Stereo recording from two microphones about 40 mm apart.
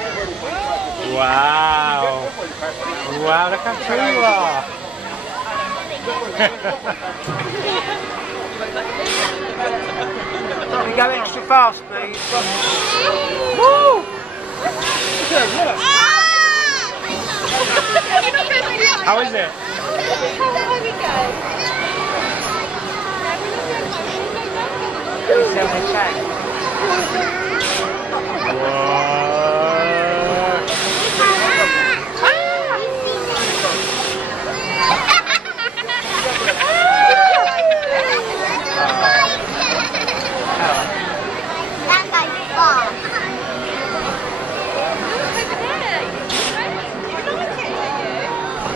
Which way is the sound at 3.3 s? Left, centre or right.
Right.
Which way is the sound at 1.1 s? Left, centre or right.
Right.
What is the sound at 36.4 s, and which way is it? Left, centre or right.
Vehicle, right.